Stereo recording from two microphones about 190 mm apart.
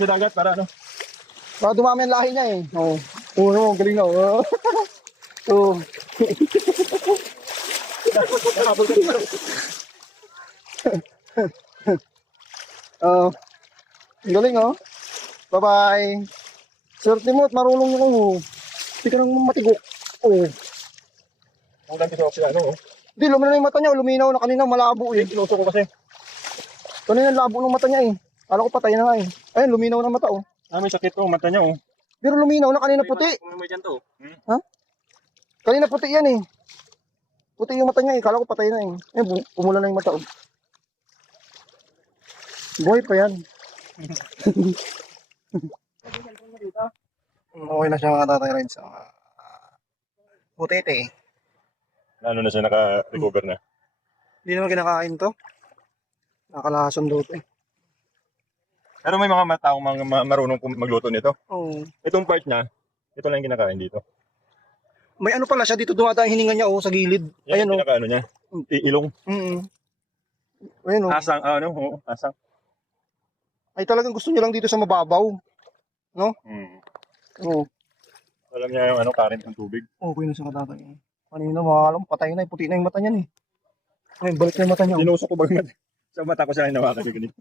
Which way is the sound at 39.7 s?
30° right (ahead or behind).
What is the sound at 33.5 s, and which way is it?
Speech, 70° right (ahead or behind).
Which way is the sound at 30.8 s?
55° right (ahead or behind).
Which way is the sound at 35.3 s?
5° right (ahead or behind).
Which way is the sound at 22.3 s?
40° right (ahead or behind).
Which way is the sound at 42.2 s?
5° right (ahead or behind).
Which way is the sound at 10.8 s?
10° right (ahead or behind).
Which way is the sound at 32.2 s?
30° right (ahead or behind).